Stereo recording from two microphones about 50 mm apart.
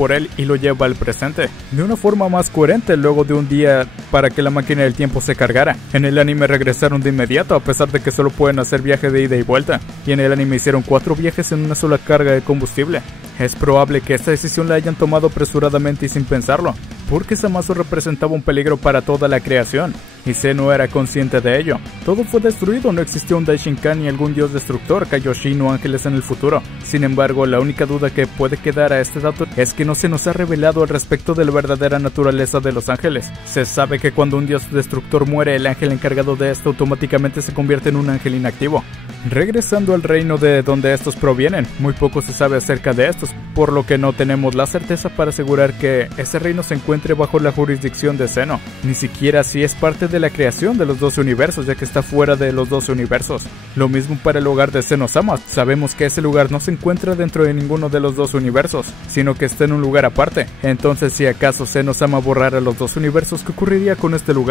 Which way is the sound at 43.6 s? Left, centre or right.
Right.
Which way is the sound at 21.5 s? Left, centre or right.
Right.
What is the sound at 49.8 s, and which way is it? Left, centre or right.
Speech, right.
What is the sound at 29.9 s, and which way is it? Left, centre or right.
Speech, right.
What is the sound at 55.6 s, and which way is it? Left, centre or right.
Speech, right.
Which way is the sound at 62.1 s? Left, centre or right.
Right.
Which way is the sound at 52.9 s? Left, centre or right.
Right.